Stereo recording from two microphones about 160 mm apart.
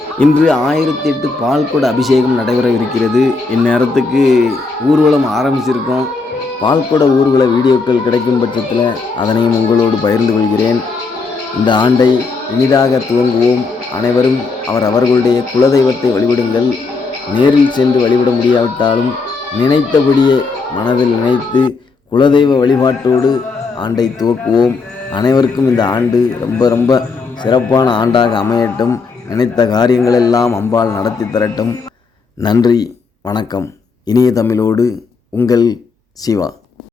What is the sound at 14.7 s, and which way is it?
Speech, 20° left (ahead or behind).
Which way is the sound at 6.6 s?
25° left (ahead or behind).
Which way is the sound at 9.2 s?
25° left (ahead or behind).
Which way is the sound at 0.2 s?
5° left (ahead or behind).